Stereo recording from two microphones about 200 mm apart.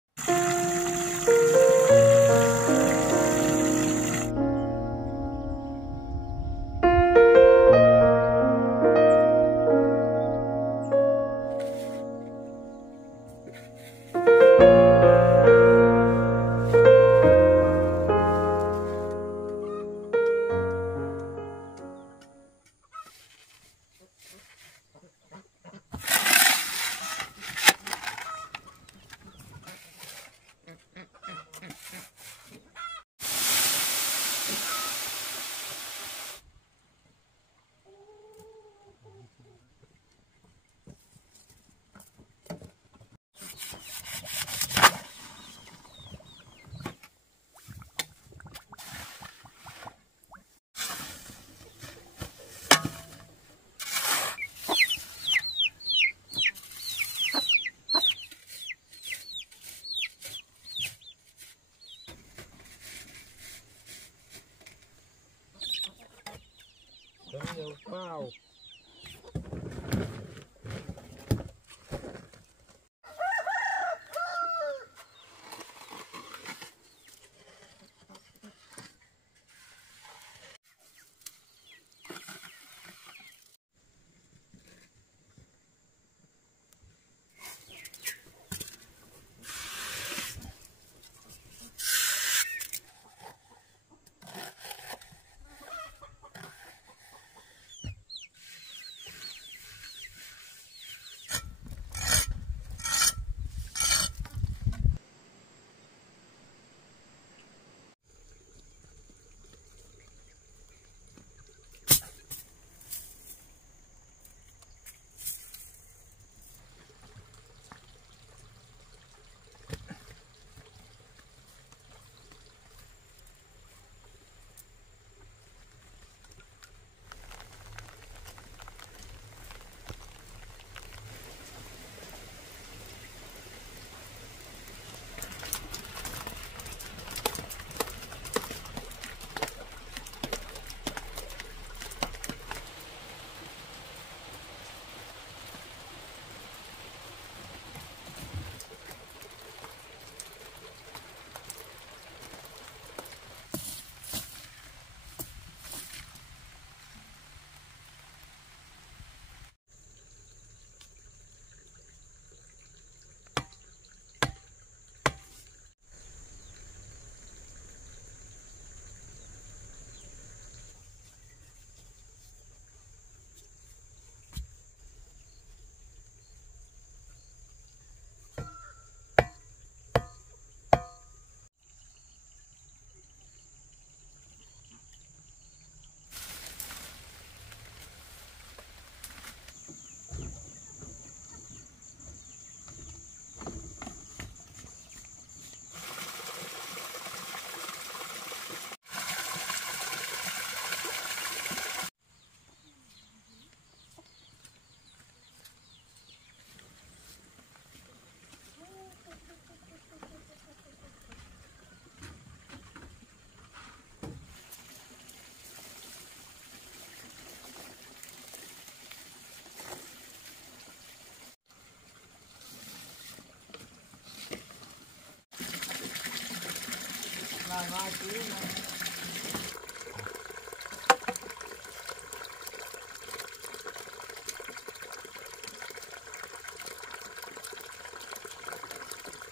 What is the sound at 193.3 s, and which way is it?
Insect, 20° left (ahead or behind).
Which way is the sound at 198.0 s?
15° left (ahead or behind).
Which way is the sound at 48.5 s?
Centre (ahead or behind).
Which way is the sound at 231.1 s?
20° left (ahead or behind).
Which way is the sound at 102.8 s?
15° left (ahead or behind).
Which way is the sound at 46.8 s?
Centre (ahead or behind).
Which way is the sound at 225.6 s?
50° left (ahead or behind).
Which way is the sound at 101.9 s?
15° left (ahead or behind).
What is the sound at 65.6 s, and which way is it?
Rodents, 40° right (ahead or behind).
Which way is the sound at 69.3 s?
5° right (ahead or behind).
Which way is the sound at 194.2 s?
10° left (ahead or behind).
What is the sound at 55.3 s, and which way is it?
Chicken, 10° right (ahead or behind).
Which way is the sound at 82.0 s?
10° left (ahead or behind).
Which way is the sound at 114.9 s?
10° right (ahead or behind).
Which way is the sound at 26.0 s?
10° left (ahead or behind).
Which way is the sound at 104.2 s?
Centre (ahead or behind).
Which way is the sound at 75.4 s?
10° right (ahead or behind).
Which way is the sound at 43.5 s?
10° left (ahead or behind).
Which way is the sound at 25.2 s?
50° left (ahead or behind).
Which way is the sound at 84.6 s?
65° left (ahead or behind).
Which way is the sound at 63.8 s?
60° right (ahead or behind).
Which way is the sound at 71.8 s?
15° right (ahead or behind).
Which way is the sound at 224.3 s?
40° left (ahead or behind).